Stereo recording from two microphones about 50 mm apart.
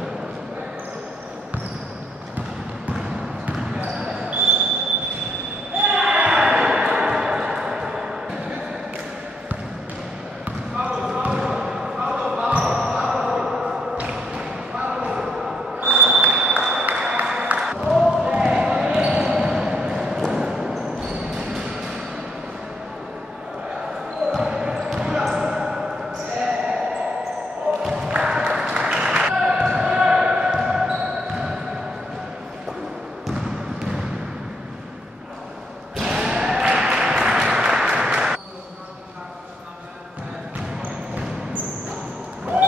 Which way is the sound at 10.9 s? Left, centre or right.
Centre.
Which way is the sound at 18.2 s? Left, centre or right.
Centre.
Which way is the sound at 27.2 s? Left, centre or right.
Centre.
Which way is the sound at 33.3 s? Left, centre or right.
Centre.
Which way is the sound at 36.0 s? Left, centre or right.
Centre.